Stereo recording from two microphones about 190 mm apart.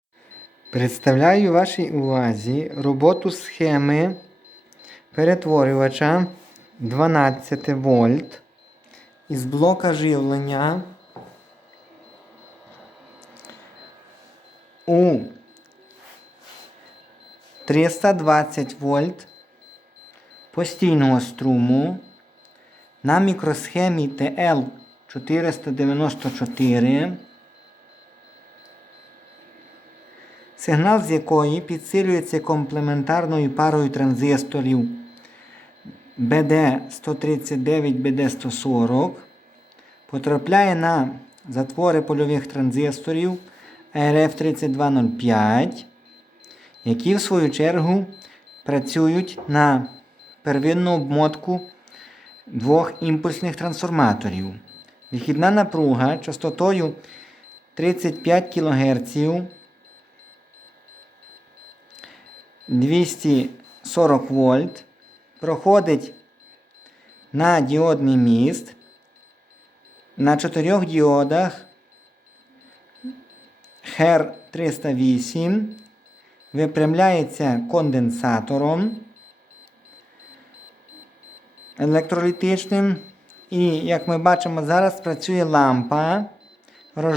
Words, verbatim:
Представляю вашій увазі роботу схеми перетворювача дванадцять вольт із блока живлення у триста двадцять вольт постійного струму на мікросхемі Т Л чотириста дев'яносто чотири, сигнал з якої підсилюється комплементарною парою транзисторів Б Д сто тридцять дев'ять Б Д сто сорок, потрапляє на затвори польових транзисторів А Р Ф тридцять два нуль п'ять, які в свою чергу працюють на первинну обмотку двох імпульсних трансформаторів. Вихідна напруга частотою тридцять п'ять кілогерців, двісті сорок вольт, проходить на діодний міст на чотирьох діодах Х Р триста вісім, випрямляється конденсатором електролітичним. І, як ми бачимо, зараз працює лампа.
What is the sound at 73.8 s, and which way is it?
Speech, centre (ahead or behind).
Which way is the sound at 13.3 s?
10° left (ahead or behind).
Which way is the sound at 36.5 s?
5° left (ahead or behind).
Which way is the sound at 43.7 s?
Centre (ahead or behind).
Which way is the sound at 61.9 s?
Centre (ahead or behind).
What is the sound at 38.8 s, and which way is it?
Speech, 15° left (ahead or behind).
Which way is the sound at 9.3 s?
15° left (ahead or behind).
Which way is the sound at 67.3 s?
Centre (ahead or behind).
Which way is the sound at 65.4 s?
Centre (ahead or behind).